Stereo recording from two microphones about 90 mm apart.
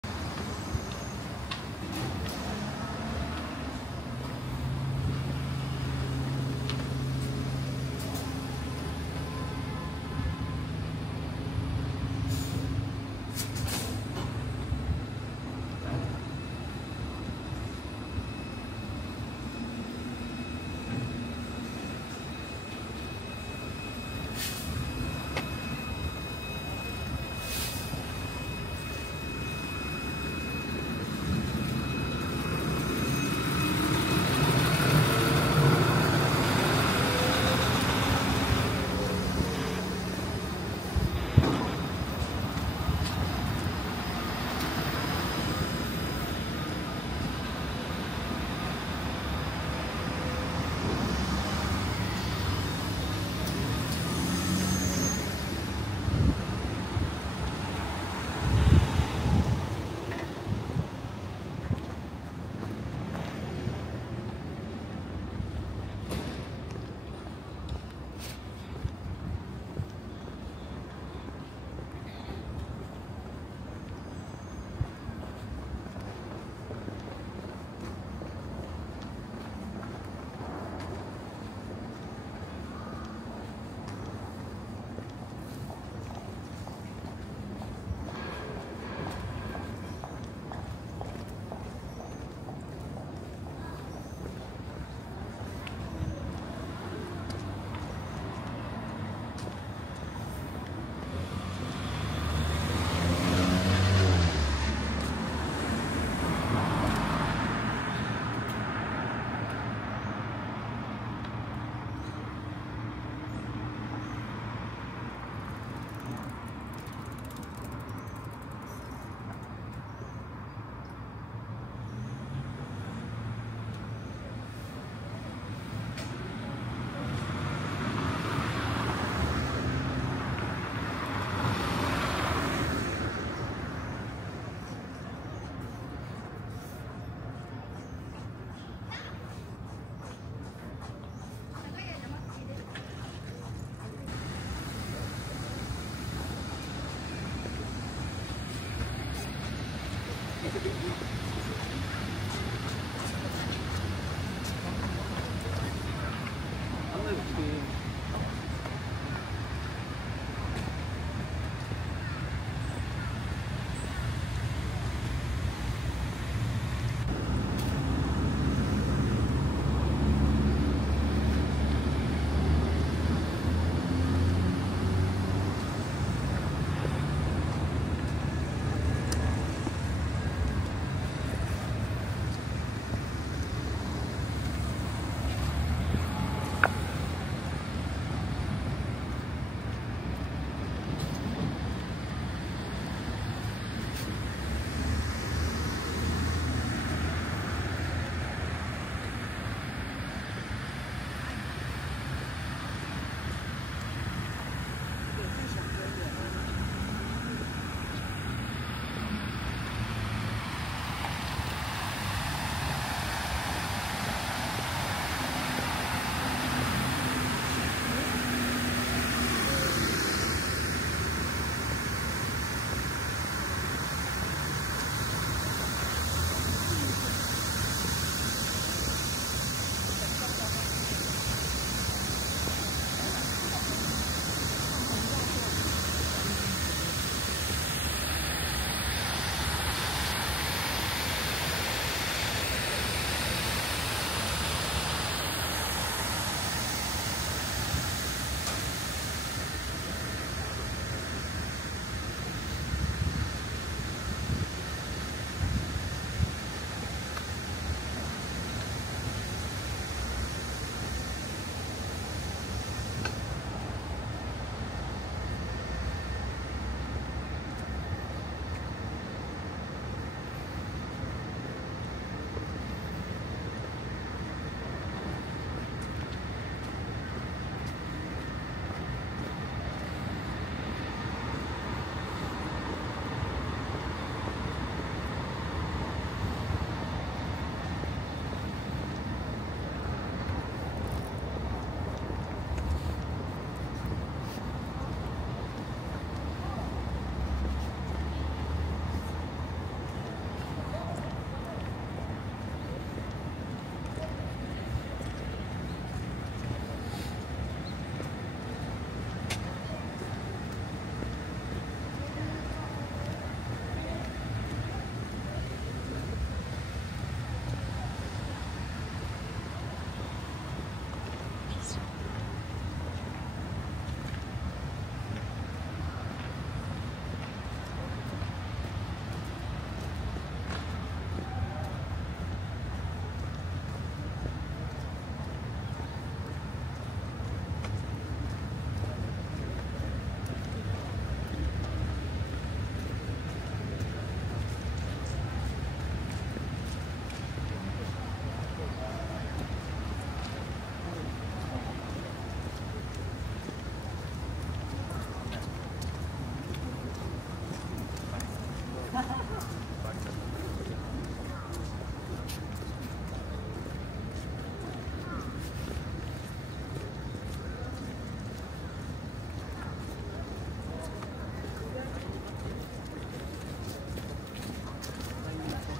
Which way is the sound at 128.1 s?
5° left (ahead or behind).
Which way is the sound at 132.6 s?
35° right (ahead or behind).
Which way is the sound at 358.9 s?
25° right (ahead or behind).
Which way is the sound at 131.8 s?
Centre (ahead or behind).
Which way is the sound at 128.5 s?
15° right (ahead or behind).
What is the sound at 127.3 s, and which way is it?
Vehicle, 20° left (ahead or behind).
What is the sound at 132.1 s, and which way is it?
Vehicle, 20° right (ahead or behind).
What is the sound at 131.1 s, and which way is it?
Vehicle, 20° left (ahead or behind).